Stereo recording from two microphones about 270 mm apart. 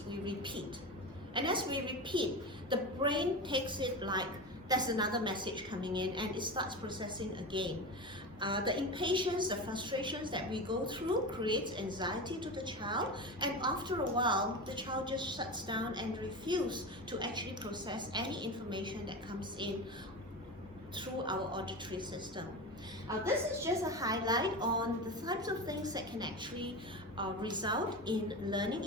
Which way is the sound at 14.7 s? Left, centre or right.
Centre.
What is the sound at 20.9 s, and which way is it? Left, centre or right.
A woman's voice, centre.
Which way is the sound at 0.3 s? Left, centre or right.
Centre.